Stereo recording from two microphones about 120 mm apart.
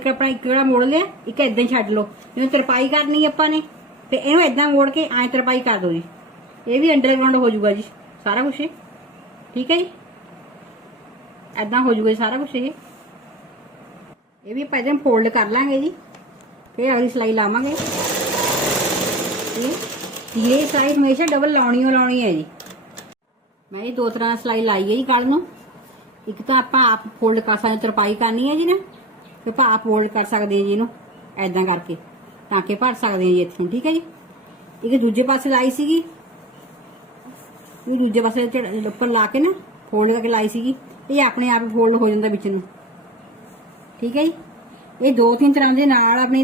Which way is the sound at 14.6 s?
90° right.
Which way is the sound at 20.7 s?
90° right.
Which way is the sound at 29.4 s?
80° right.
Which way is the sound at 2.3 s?
80° right.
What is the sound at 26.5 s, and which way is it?
A woman's voice, 55° right (ahead or behind).